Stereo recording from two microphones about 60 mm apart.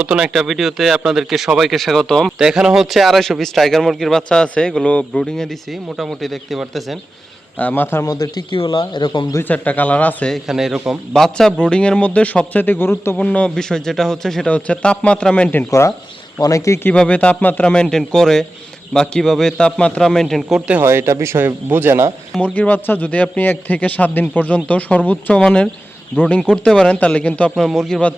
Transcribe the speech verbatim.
নতুন একটা ভিডিওতে আপনাদেরকে সবাইকে স্বাগতম। তো এখানে হচ্ছে আড়াইশো পিস টাইগার মুরগির বাচ্চা আছে, এগুলো ব্রুডিং এ দিছি। মোটামুটি দেখতে পারতেছেন মাথার মধ্যে টিকিওলা এরকম দুই চারটা কালার আছে এখানে। এরকম বাচ্চা ব্রুডিং এর মধ্যে সবচেয়ে গুরুত্বপূর্ণ বিষয় যেটা হচ্ছে সেটা হচ্ছে তাপমাত্রা মেনটেন করা। অনেকেই কিভাবে তাপমাত্রা মেনটেন করে বা কিভাবে তাপমাত্রা মেনটেন করতে হয় এটা বিষয়ে বোঝে না। মুরগির বাচ্চা যদি আপনি এক থেকে সাত দিন পর্যন্ত সর্বোচ্চ মানের ব্রুডিং করতে পারেন তাহলে কিন্তু আপনার মুরগির বাচ্চা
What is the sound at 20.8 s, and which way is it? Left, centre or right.
Speech, right.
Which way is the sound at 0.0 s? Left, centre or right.
Centre.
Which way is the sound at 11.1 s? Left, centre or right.
Centre.